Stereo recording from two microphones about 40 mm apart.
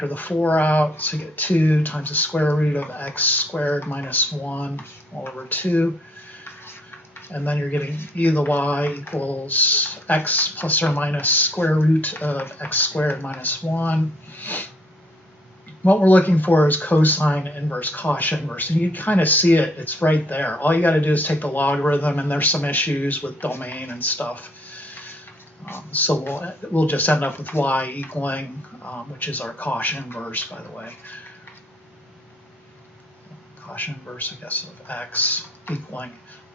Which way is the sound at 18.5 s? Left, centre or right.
Left.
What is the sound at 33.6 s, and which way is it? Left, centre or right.
Speech, left.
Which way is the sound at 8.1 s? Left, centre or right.
Left.